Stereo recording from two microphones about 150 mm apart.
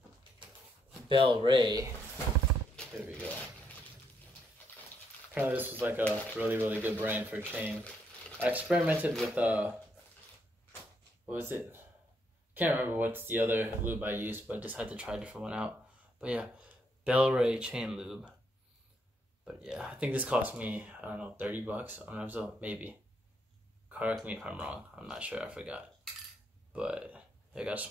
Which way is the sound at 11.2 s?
15° right (ahead or behind).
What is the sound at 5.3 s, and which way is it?
Speech, 10° right (ahead or behind).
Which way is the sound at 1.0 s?
35° right (ahead or behind).